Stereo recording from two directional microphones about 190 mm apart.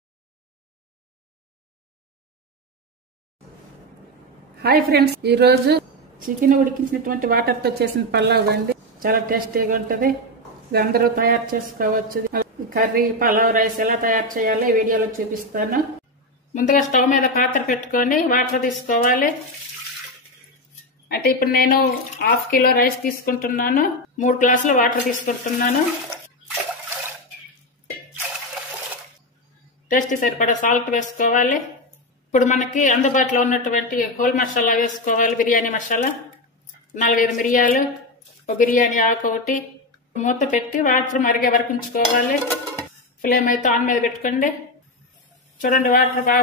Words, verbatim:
Hi friends, ఈ రోజు chicken ఉడికించినటువంటి water తో చేసిన పలావ్ అండి. చాలా టేస్టీగా ఉంటది. ఇది అందరూ తయారు చేసుకోవచ్చు. కర్రీ, పలావ్, రైస్ ఎలా తయారు చేయాలో ఈ వీడియోలో చూపిస్తాను. ముందుగా స్టవ్ మీద పాత్ర పెట్టుకొని వాటర్ తీసుకోవాలి. అంటే ఇప్పుడు నేను హాఫ్ కిలో రైస్ తీసుకుంటున్నాను. మూడు గ్లాసుల వాటర్ తీసుకుంటున్నాను. టేస్ట్ సరిపడా సాల్ట్ వేసుకోవాలి. ఇప్పుడు మనకి అందుబాటులో ఉన్నటువంటి హోల్ మసాలా వేసుకోవాలి. బిర్యానీ మసాలా నాలుగైదు మిరియాలు, ఒక బిర్యానీ ఆకు ఒకటి. మూత పెట్టి వాటర్ మరిగే వరకు ఉంచుకోవాలి. ఫ్లేమ్ అయితే ఆన్ మీద పెట్టుకోండి. చూడండి, వాటర్ బాగా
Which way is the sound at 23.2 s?
50° left (ahead or behind).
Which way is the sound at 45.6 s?
45° left (ahead or behind).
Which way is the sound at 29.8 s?
45° left (ahead or behind).